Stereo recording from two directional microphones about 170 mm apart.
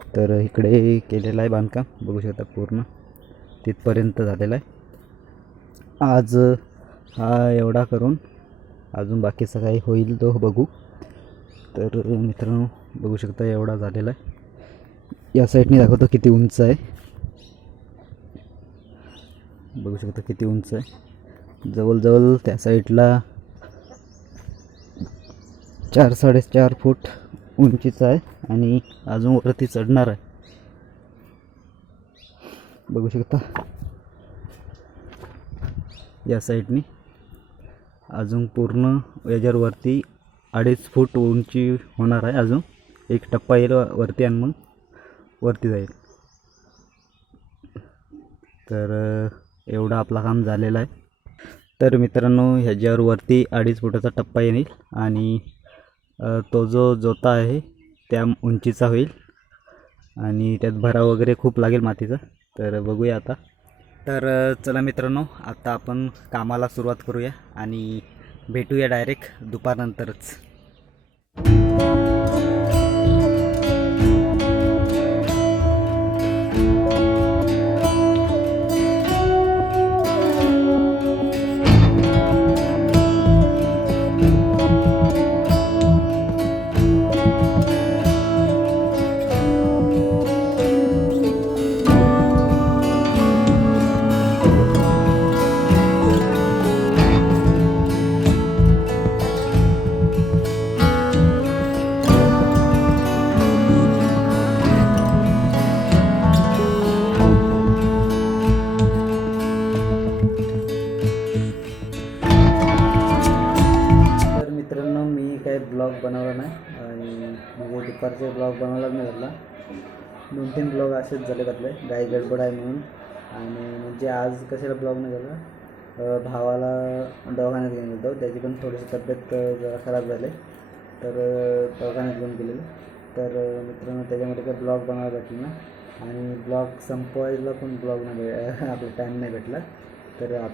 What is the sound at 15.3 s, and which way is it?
Speech, 35° right (ahead or behind).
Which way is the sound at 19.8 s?
15° left (ahead or behind).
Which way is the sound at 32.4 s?
30° right (ahead or behind).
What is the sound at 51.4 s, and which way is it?
Speech, centre (ahead or behind).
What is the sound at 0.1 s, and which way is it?
Speech, 20° right (ahead or behind).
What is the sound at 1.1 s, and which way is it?
Speech, 5° right (ahead or behind).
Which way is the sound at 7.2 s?
Centre (ahead or behind).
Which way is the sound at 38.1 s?
5° right (ahead or behind).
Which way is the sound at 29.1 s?
Centre (ahead or behind).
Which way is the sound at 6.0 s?
20° right (ahead or behind).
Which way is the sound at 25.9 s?
35° right (ahead or behind).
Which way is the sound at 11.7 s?
Centre (ahead or behind).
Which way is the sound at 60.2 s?
Centre (ahead or behind).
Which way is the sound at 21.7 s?
10° right (ahead or behind).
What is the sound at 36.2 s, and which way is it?
Speech, 5° right (ahead or behind).